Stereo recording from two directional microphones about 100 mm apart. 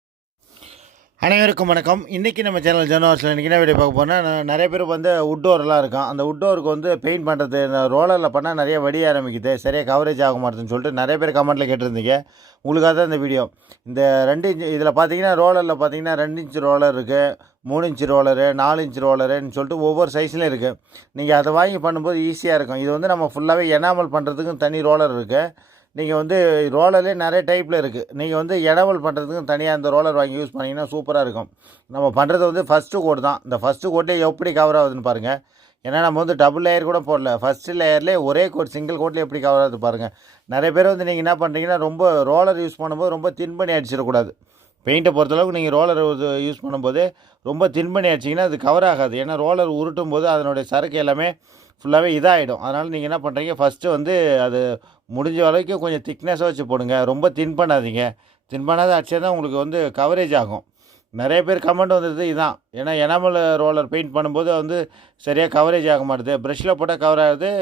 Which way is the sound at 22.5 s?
30° right (ahead or behind).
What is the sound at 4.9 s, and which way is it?
A man's voice, 25° right (ahead or behind).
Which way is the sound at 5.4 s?
45° right (ahead or behind).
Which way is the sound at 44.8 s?
55° right (ahead or behind).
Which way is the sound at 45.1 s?
50° right (ahead or behind).